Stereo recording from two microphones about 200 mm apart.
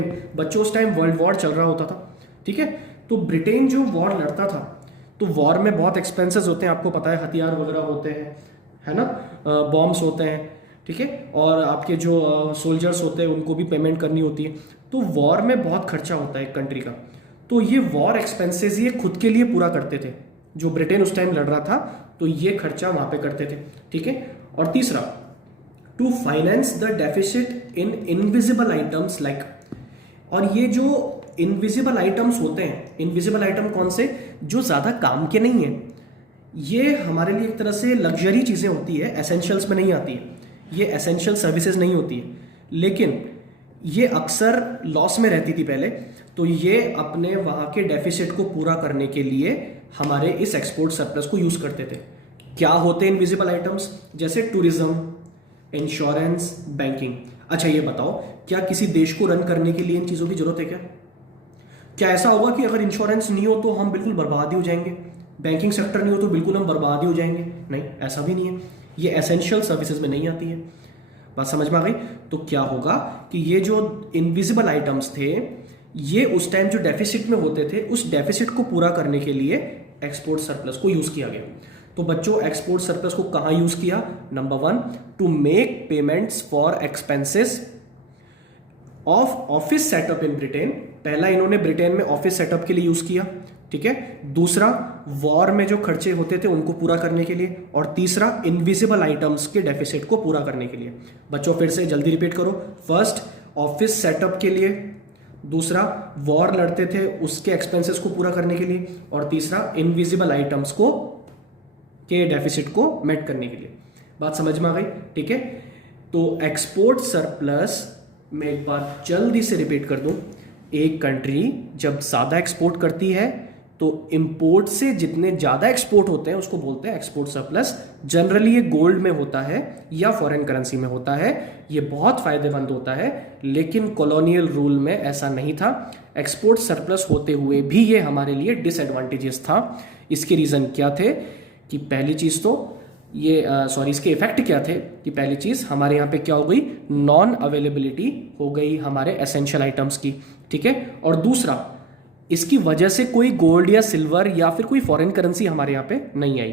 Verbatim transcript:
बच्चों उस time world war चल रहा होता था, ठीक है। तो ब्रिटेन जो वॉर लड़ता था, तो वॉर में बहुत एक्सपेंसेस होते हैं, आपको पता है, हथियार वगैरह होते हैं, है ना, बॉम्ब्स होते हैं, ठीक है, और आपके जो सोल्जर्स होते हैं उनको भी पेमेंट करनी होती है। तो वॉर में बहुत खर्चा होता है एक कंट्री का, तो ये वॉर एक्सपेंसेस ये खुद के लिए पूरा करते थे, जो ब्रिटेन उस टाइम लड़ रहा था, तो ये खर्चा वहाँ पे करते थे, ठीक है। और तीसरा, to finance the deficit in invisible items like, और ये जो इनविजिबल आइटम्स होते हैं, इनविजिबल आइटम कौन से, जो ज़्यादा काम के नहीं है, ये हमारे लिए एक तरह से लग्जरी चीज़ें होती है, एसेंशियल्स में नहीं आती है, ये एसेंशियल सर्विसेज नहीं होती है, लेकिन ये अक्सर लॉस में रहती थी पहले। तो ये अपने वहाँ के डेफिसिट को पूरा करने के लिए हमारे इस एक्सपोर्ट सरप्लस को यूज़ करते थे। क्या होते हैं इनविजिबल आइटम्स, जैसे टूरिज्म, इंश्योरेंस, बैंकिंग। अच्छा ये बताओ, क्या किसी देश को रन करने के लिए इन चीज़ों की जरूरत है क्या? क्या ऐसा होगा कि अगर इंश्योरेंस नहीं हो तो हम बिल्कुल बर्बाद ही हो जाएंगे, बैंकिंग सेक्टर नहीं हो तो बिल्कुल हम बर्बाद ही हो जाएंगे? नहीं, ऐसा भी नहीं है, ये एसेंशियल सर्विसेज में नहीं आती है। बात समझ में आ गई? तो क्या होगा कि ये जो इनविजिबल आइटम्स थे, ये उस टाइम जो डेफिसिट में होते थे, उस डेफिसिट को पूरा करने के लिए एक्सपोर्ट सरप्लस को यूज किया गया। तो बच्चों, एक्सपोर्ट सरप्लस को कहां यूज किया? Number one, to make payments for expenses of office setup in Britain. पहला इन्होंने ब्रिटेन में ऑफिस सेटअप के लिए यूज किया, ठीक है। दूसरा, वॉर में जो खर्चे होते थे उनको पूरा करने के लिए, और तीसरा, इनविजिबल आइटम्स के डेफिसिट को पूरा करने के लिए। बच्चों फिर से जल्दी रिपीट करो। फर्स्ट, ऑफिस सेटअप के लिए, दूसरा, वॉर लड़ते थे उसके एक्सपेंसेस को पूरा करने के लिए, और तीसरा, इनविजिबल आइटम्स को के डेफिसिट को मेट करने के लिए। बात समझ में आ गई? ठीक है। तो एक्सपोर्ट सरप्लस में एक बार जल्दी से रिपीट कर दूं, एक कंट्री जब ज्यादा एक्सपोर्ट करती है तो इंपोर्ट से जितने ज्यादा एक्सपोर्ट होते हैं उसको बोलते हैं एक्सपोर्ट सरप्लस। जनरली ये गोल्ड में होता है या फॉरेन करेंसी में होता है, ये बहुत फायदेमंद होता है, लेकिन कॉलोनियल रूल में ऐसा नहीं था। एक्सपोर्ट सरप्लस होते हुए भी ये हमारे लिए डिसएडवांटेजेस था। इसके रीजन क्या थे कि पहली चीज तो ये सॉरी इसके इफेक्ट क्या थे कि पहली चीज हमारे यहाँ पे क्या हो गई, नॉन अवेलेबिलिटी हो गई हमारे एसेंशियल आइटम्स की, ठीक है। और दूसरा, इसकी वजह से कोई गोल्ड या सिल्वर या फिर कोई फॉरेन करेंसी हमारे यहाँ पे नहीं आई।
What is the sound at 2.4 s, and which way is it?
A woman's voice, 55° right (ahead or behind).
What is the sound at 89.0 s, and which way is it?
Speech, 55° right (ahead or behind).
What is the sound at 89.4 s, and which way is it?
A man's voice, 55° right (ahead or behind).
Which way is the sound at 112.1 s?
55° right (ahead or behind).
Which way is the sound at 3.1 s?
55° right (ahead or behind).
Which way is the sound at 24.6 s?
55° right (ahead or behind).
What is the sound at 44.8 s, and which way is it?
Speech, 55° right (ahead or behind).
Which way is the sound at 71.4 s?
60° right (ahead or behind).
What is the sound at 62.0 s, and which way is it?
Speech, 55° right (ahead or behind).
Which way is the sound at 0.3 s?
55° right (ahead or behind).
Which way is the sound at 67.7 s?
55° right (ahead or behind).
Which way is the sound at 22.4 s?
55° right (ahead or behind).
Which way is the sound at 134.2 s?
50° right (ahead or behind).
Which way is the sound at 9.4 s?
55° right (ahead or behind).